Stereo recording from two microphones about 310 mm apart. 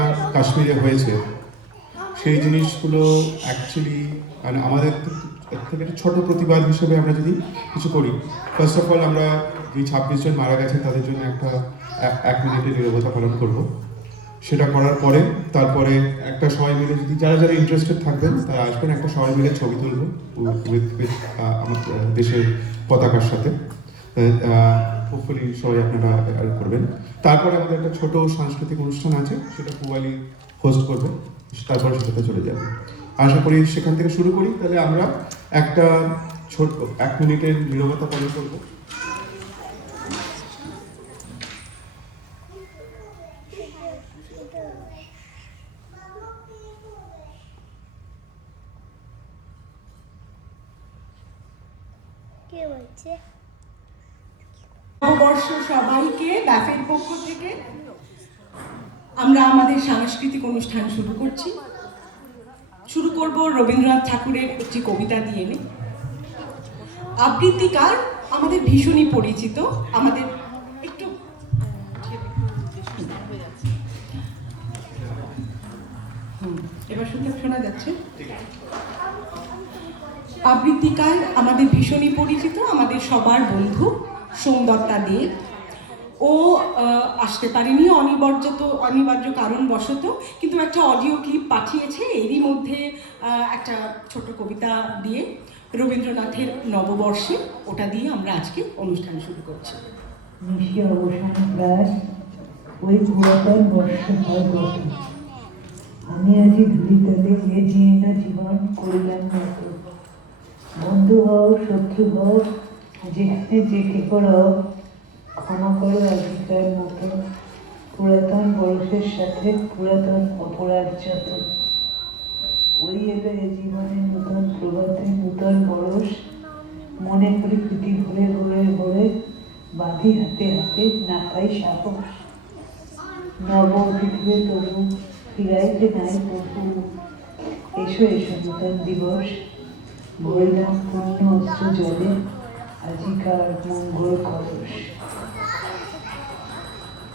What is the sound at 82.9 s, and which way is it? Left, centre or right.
A woman's voice, right.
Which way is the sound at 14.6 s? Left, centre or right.
Right.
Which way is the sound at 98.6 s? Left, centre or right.
Right.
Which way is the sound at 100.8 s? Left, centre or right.
Right.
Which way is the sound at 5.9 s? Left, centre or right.
Right.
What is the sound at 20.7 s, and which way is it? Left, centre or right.
A woman's voice, right.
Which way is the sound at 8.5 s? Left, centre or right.
Right.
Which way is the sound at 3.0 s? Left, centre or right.
Left.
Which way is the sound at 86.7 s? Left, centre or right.
Right.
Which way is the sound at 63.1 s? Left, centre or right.
Right.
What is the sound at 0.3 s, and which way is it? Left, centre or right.
A woman's voice, right.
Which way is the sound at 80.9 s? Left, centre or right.
Right.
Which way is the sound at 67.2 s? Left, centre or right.
Right.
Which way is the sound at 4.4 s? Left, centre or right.
Right.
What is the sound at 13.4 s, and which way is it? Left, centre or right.
A woman's voice, right.